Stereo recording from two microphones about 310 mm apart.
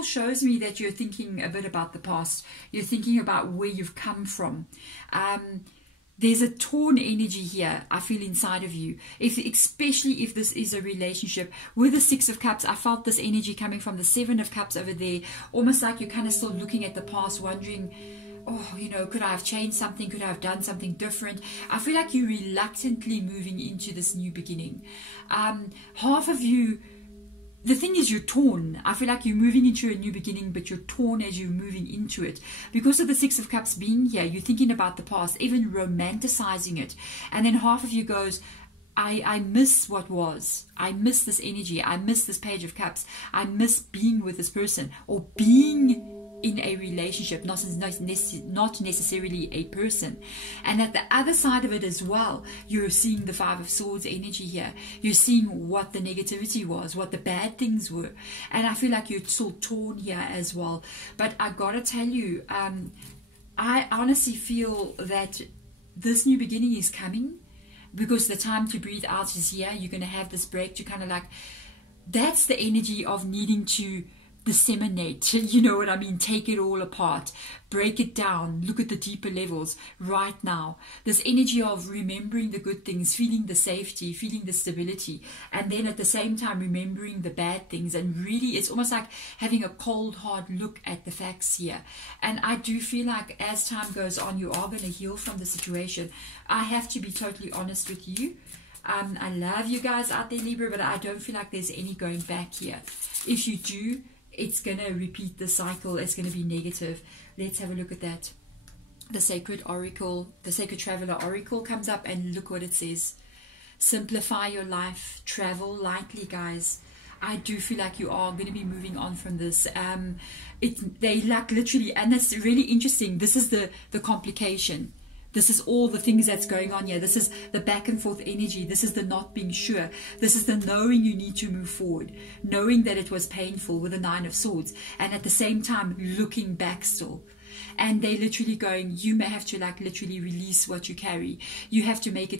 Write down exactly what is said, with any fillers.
shows me that you're thinking a bit about the past. You're thinking about where you've come from. Um, there's a torn energy here, I feel, inside of you. If, especially if this is a relationship. With the Six of Cups, I felt this energy coming from the Seven of Cups over there. Almost like you're kind of still looking at the past, wondering, oh, you know, could I have changed something? Could I have done something different? I feel like you're reluctantly moving into this new beginning. Um, half of you, the thing is, you're torn. I feel like you're moving into a new beginning, but you're torn as you're moving into it. Because of the Six of Cups being here, you're thinking about the past, even romanticizing it. And then half of you goes, I, I miss what was. I miss this energy. I miss this Page of Cups. I miss being with this person, or being in a relationship, not, not necessarily a person. And at the other side of it as well, you're seeing the Five of Swords energy here. You're seeing what the negativity was, what the bad things were. And I feel like you're still torn here as well. But I gotta tell you, um, I honestly feel that this new beginning is coming, because the time to breathe out is here. You're going to have this break to kind of like, that's the energy of needing to disseminate, you know what I mean, take it all apart, break it down, look at the deeper levels right now. This energy of remembering the good things, feeling the safety, feeling the stability, and then at the same time remembering the bad things. And really, it's almost like having a cold hard look at the facts here. And I do feel like as time goes on, you are going to heal from the situation. I have to be totally honest with you. Um, I love you guys out there, Libra, but I don't feel like there's any going back here. If you do, it's going to repeat the cycle. It's going to be negative. Let's have a look at that. The Sacred Oracle, the Sacred Traveler Oracle comes up, and look what it says. Simplify your life. Travel lightly, guys. I do feel like you are going to be moving on from this. Um, it, they like literally, and that's really interesting. This is the, the complication. This is all the things that's going on here. This is the back and forth energy. This is the not being sure. This is the knowing you need to move forward. Knowing that it was painful with the Nine of Swords. And at the same time, looking back still. And they're literally going, you may have to like literally release what you carry. You have to make it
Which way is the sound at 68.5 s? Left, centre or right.
Left.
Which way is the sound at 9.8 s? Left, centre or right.
Left.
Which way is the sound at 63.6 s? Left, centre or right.
Left.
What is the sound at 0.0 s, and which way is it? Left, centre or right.
Speech, left.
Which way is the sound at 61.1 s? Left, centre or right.
Left.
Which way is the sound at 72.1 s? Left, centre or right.
Left.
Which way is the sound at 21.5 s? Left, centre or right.
Left.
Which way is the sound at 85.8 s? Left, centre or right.
Left.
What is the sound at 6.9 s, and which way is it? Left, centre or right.
A woman's voice, left.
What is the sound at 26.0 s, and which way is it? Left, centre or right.
Speech, left.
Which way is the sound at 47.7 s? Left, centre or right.
Left.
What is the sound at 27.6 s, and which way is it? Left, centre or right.
Speech, left.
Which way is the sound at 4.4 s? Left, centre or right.
Left.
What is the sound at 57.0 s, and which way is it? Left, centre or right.
Speech, left.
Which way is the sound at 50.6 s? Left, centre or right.
Left.